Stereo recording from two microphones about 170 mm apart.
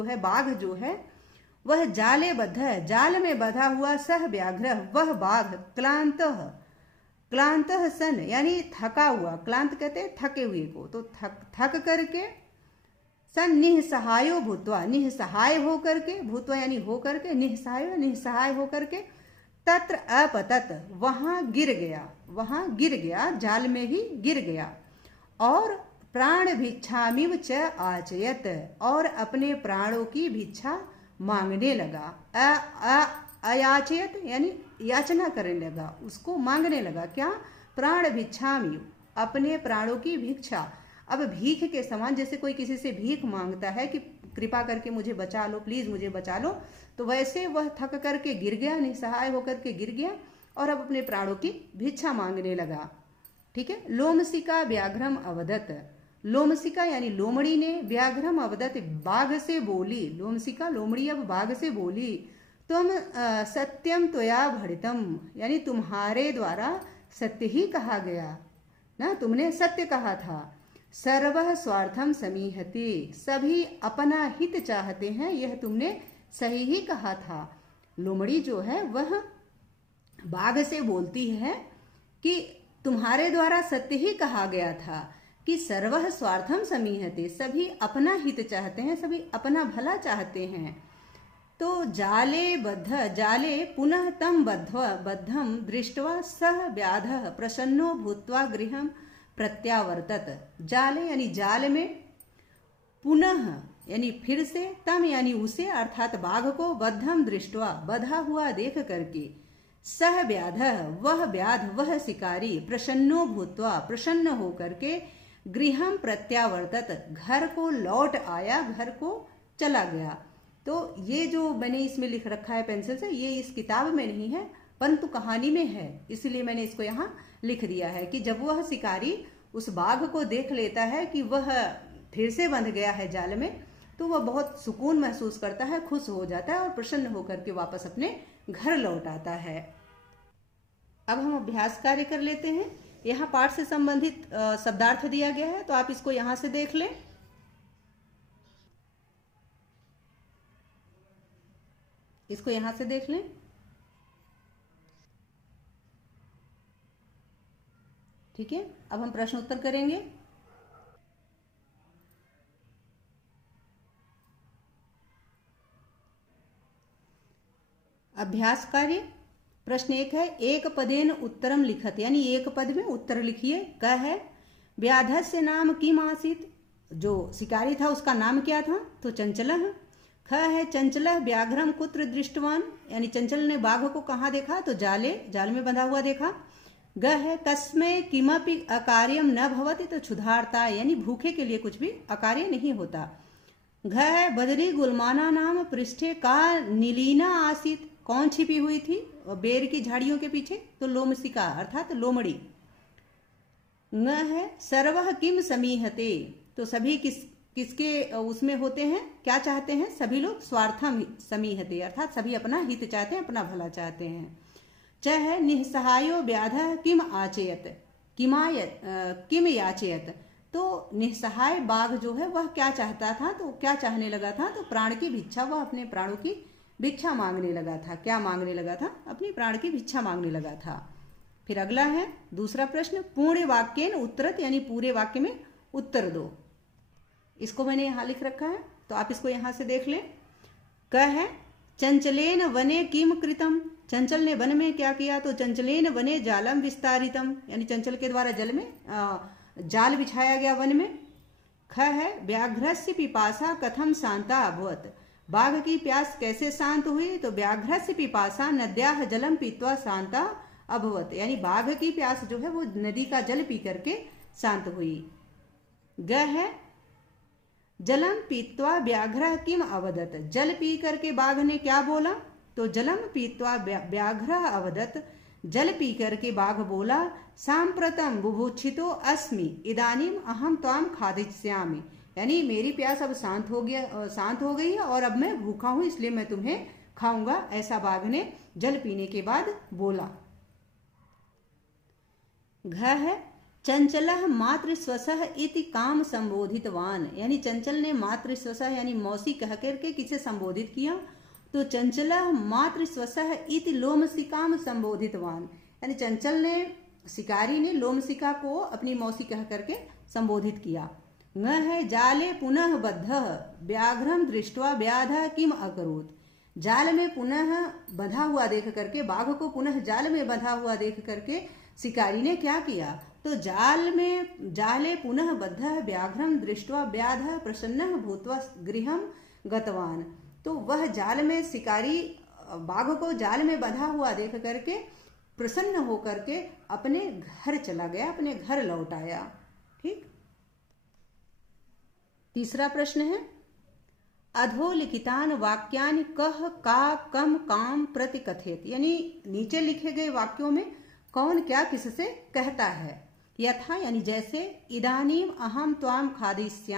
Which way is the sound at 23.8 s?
25° left (ahead or behind).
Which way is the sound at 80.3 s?
30° left (ahead or behind).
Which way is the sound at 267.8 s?
35° left (ahead or behind).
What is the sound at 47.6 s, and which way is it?
A woman's voice, 20° left (ahead or behind).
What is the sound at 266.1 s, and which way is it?
A woman's voice, 35° left (ahead or behind).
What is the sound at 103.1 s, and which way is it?
A woman's voice, 30° left (ahead or behind).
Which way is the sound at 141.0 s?
35° left (ahead or behind).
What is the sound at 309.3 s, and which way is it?
A woman's voice, 30° left (ahead or behind).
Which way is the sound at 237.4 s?
35° left (ahead or behind).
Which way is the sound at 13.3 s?
25° left (ahead or behind).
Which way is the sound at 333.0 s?
20° left (ahead or behind).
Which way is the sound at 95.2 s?
30° left (ahead or behind).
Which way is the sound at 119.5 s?
25° left (ahead or behind).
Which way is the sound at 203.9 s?
35° left (ahead or behind).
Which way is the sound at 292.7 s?
35° left (ahead or behind).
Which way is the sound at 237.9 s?
30° left (ahead or behind).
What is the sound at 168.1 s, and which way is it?
Speech, 35° left (ahead or behind).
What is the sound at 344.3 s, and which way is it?
A woman's voice, 30° left (ahead or behind).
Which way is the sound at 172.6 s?
20° left (ahead or behind).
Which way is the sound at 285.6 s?
30° left (ahead or behind).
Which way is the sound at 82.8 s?
25° left (ahead or behind).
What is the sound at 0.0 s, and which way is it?
A woman's voice, 20° left (ahead or behind).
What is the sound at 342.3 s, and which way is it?
A woman's voice, 25° left (ahead or behind).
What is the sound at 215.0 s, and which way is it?
A woman's voice, 35° left (ahead or behind).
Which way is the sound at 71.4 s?
25° left (ahead or behind).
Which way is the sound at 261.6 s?
30° left (ahead or behind).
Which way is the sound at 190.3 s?
35° left (ahead or behind).